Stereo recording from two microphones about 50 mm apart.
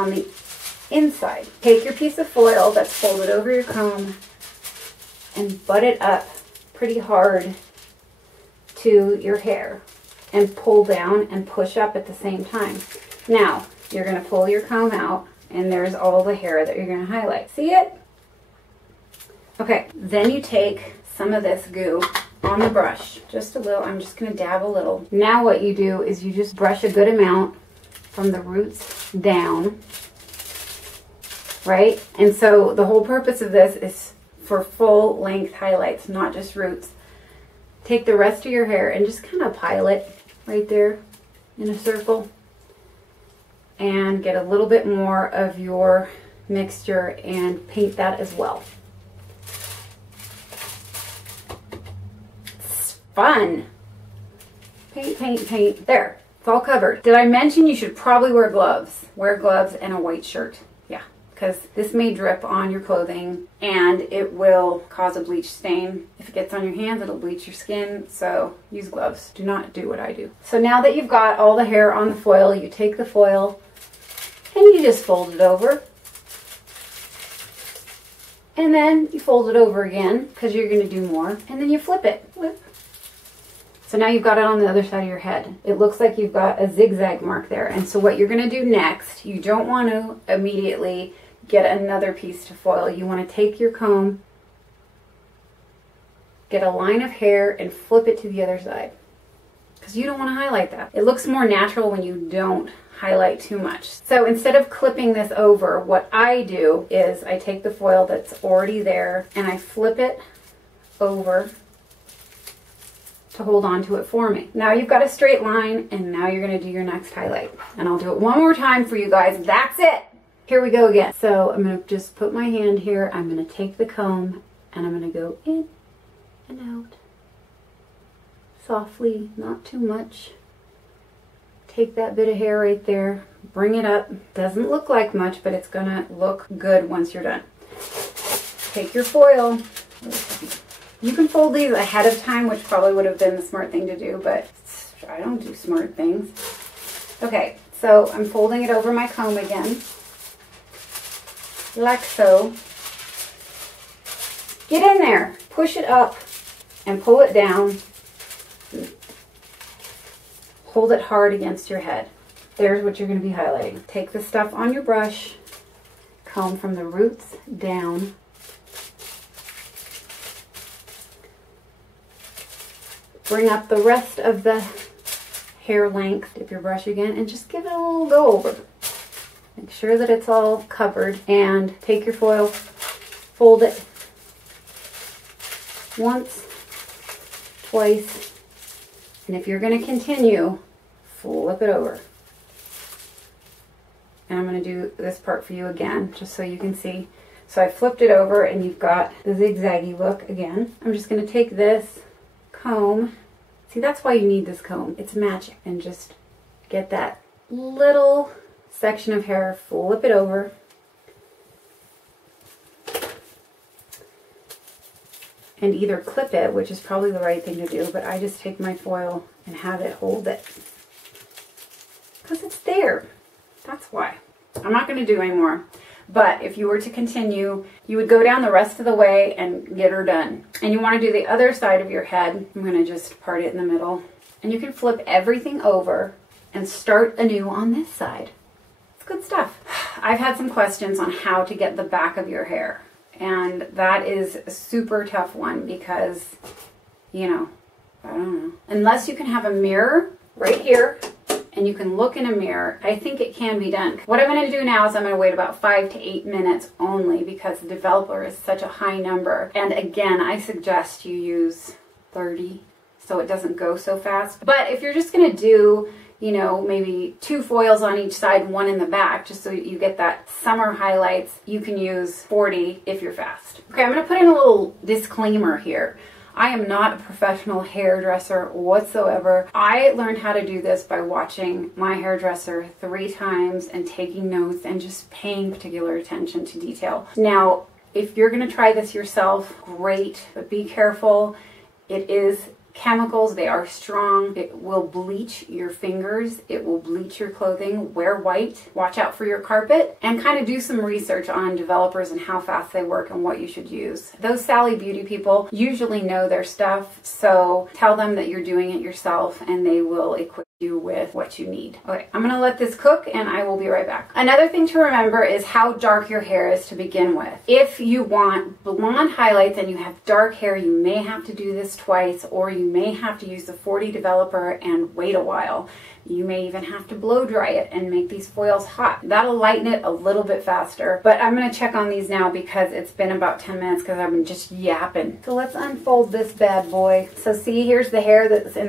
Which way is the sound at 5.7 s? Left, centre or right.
Centre.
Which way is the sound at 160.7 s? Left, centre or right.
Centre.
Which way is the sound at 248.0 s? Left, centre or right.
Centre.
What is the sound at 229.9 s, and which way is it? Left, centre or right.
A woman's voice, centre.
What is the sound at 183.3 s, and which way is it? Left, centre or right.
Speech, centre.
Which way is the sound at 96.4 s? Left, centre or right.
Centre.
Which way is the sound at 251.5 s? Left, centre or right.
Centre.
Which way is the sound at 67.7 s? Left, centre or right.
Centre.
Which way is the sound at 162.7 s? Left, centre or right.
Centre.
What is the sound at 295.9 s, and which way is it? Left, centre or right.
A woman's voice, centre.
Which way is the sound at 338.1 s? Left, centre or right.
Centre.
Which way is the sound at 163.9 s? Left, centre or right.
Centre.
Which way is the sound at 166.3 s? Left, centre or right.
Centre.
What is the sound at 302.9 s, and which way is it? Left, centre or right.
Speech, centre.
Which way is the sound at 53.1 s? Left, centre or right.
Centre.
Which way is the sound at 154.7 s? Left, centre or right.
Centre.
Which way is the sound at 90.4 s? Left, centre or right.
Centre.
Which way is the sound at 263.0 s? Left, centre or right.
Centre.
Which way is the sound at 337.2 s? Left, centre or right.
Centre.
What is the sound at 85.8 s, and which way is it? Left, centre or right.
Speech, centre.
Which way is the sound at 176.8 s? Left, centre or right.
Centre.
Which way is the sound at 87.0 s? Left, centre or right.
Centre.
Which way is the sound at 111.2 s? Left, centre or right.
Centre.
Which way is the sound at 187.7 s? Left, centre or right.
Centre.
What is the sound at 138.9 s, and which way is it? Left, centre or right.
Speech, centre.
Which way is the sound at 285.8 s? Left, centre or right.
Centre.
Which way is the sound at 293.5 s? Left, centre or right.
Centre.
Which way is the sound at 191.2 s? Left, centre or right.
Centre.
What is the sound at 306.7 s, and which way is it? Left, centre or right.
A woman's voice, centre.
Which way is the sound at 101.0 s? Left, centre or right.
Centre.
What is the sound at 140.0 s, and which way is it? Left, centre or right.
Pigeon, centre.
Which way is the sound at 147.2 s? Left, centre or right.
Centre.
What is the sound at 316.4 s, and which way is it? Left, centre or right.
Speech, centre.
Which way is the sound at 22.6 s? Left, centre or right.
Centre.